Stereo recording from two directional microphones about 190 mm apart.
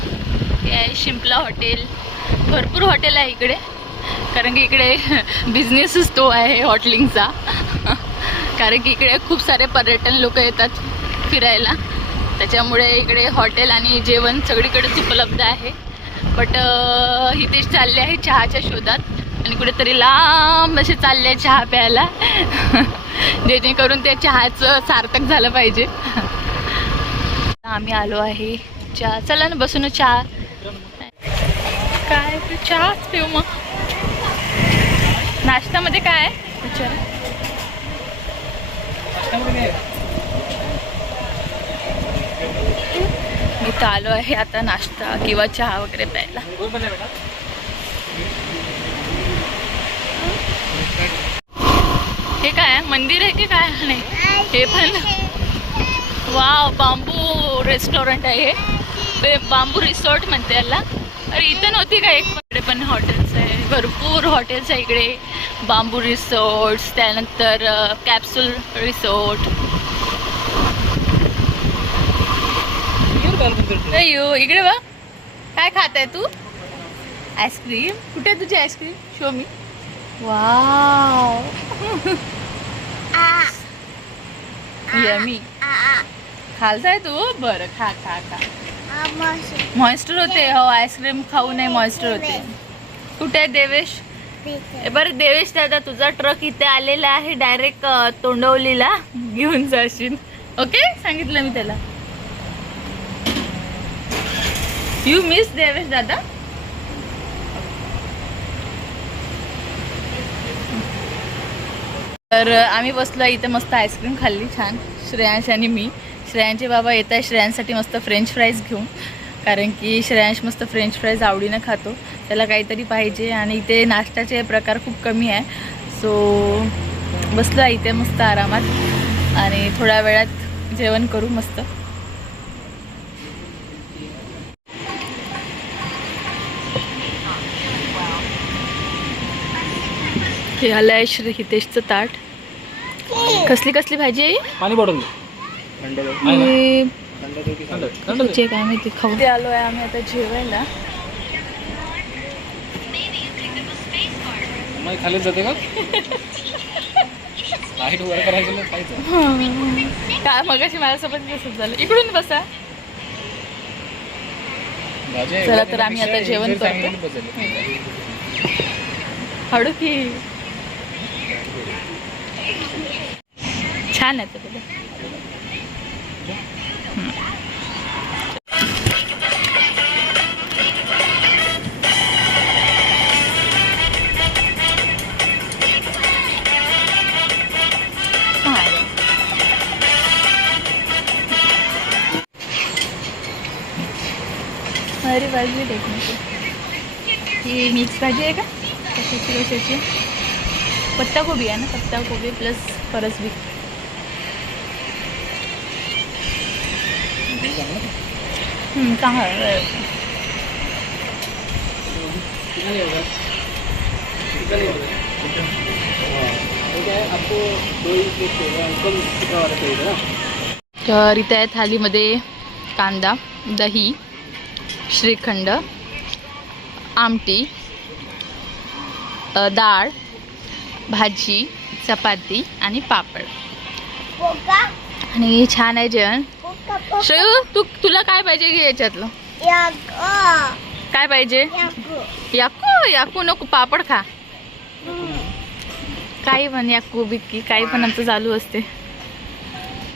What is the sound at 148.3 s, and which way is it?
Speech, 40° right (ahead or behind).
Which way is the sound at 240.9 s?
10° left (ahead or behind).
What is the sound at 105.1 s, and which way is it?
Speech, 5° right (ahead or behind).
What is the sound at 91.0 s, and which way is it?
Speech, 10° right (ahead or behind).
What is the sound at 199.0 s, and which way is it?
Vehicle, 55° left (ahead or behind).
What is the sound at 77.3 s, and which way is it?
A woman's voice, 10° right (ahead or behind).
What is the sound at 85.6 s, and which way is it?
Speech, 20° left (ahead or behind).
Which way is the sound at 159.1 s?
20° left (ahead or behind).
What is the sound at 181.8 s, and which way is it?
Music, 20° left (ahead or behind).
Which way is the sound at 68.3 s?
5° right (ahead or behind).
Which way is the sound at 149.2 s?
15° left (ahead or behind).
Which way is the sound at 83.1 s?
15° left (ahead or behind).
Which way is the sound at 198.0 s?
Centre (ahead or behind).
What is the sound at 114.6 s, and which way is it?
A woman's voice, 20° right (ahead or behind).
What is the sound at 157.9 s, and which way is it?
Speech, 30° right (ahead or behind).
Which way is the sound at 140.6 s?
Centre (ahead or behind).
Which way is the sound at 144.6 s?
5° right (ahead or behind).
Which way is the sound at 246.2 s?
15° left (ahead or behind).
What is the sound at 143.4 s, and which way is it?
Speech, 15° right (ahead or behind).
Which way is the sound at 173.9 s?
Centre (ahead or behind).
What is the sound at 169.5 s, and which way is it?
Speech, 5° left (ahead or behind).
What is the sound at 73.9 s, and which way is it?
Speech, centre (ahead or behind).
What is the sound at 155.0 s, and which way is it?
Speech, 20° right (ahead or behind).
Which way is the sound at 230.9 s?
15° left (ahead or behind).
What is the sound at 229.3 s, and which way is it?
A woman's voice, 20° left (ahead or behind).